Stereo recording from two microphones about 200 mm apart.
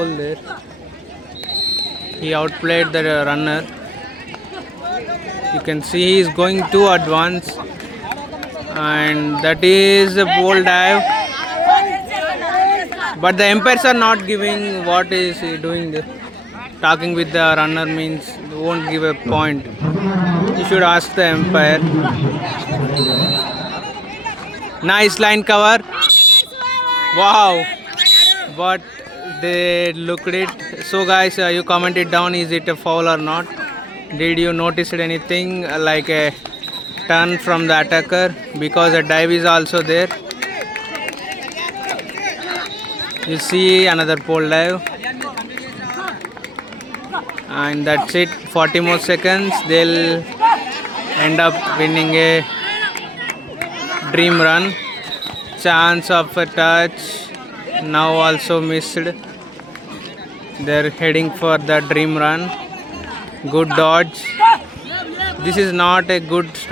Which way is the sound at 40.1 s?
55° left (ahead or behind).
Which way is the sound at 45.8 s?
60° left (ahead or behind).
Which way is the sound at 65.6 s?
Centre (ahead or behind).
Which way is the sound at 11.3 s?
20° left (ahead or behind).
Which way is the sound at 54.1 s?
5° left (ahead or behind).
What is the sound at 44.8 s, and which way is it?
Speech, 55° left (ahead or behind).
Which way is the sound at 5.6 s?
Centre (ahead or behind).